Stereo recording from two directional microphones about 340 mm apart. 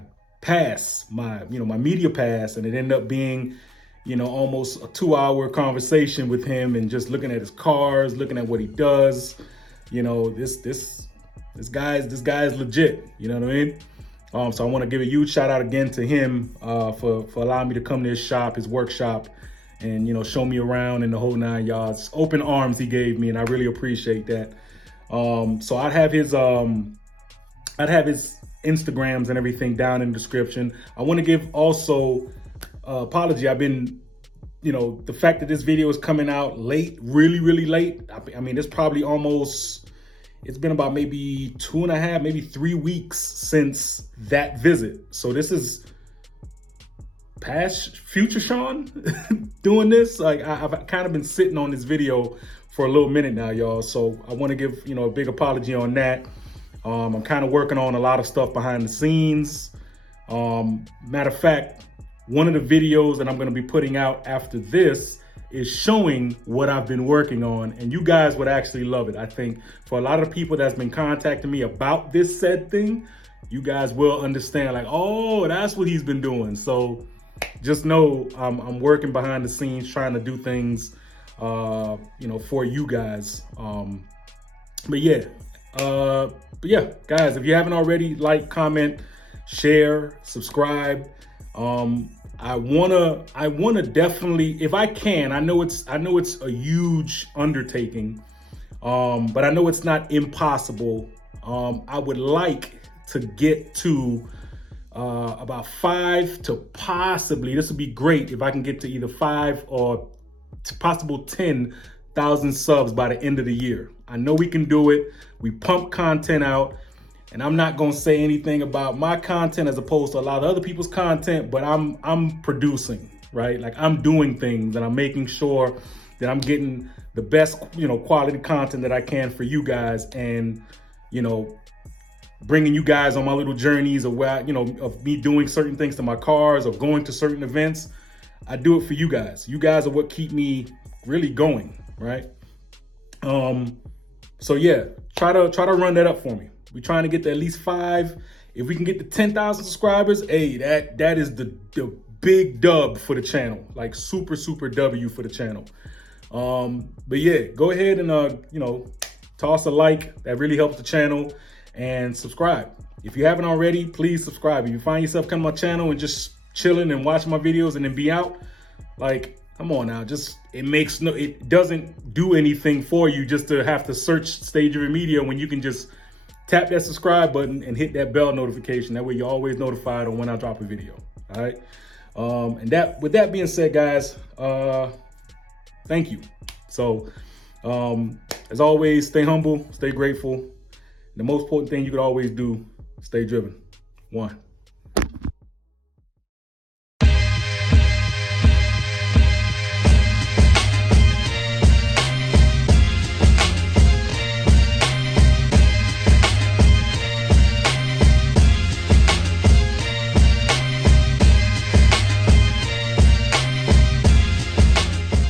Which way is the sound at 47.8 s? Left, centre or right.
Centre.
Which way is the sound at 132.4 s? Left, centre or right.
Centre.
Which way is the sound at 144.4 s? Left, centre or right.
Centre.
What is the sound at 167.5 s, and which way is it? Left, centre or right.
Speech, centre.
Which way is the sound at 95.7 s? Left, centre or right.
Centre.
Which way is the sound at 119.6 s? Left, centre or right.
Centre.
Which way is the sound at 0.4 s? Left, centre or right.
Centre.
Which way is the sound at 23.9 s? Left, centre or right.
Centre.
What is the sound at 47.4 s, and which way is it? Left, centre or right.
Speech, centre.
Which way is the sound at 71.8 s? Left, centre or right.
Centre.